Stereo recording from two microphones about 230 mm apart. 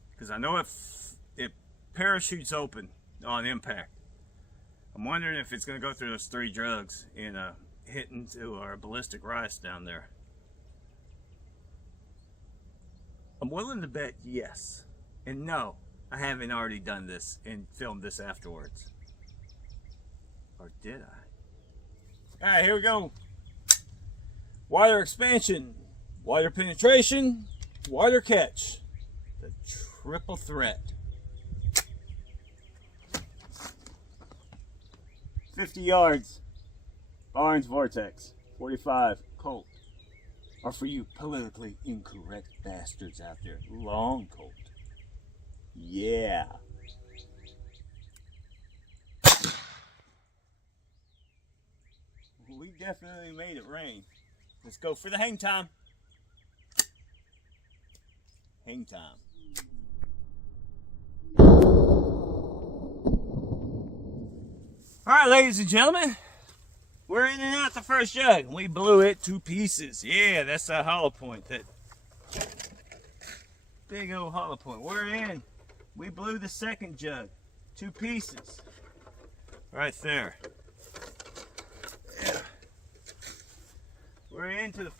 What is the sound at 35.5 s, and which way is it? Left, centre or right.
Speech, centre.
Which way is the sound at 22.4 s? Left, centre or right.
Left.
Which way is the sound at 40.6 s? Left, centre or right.
Centre.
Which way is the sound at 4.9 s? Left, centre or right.
Centre.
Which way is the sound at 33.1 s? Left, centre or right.
Centre.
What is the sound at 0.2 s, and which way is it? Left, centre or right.
A man's voice, centre.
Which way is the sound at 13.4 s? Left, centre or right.
Centre.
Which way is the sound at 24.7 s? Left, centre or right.
Centre.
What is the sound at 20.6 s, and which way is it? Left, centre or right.
Speech, centre.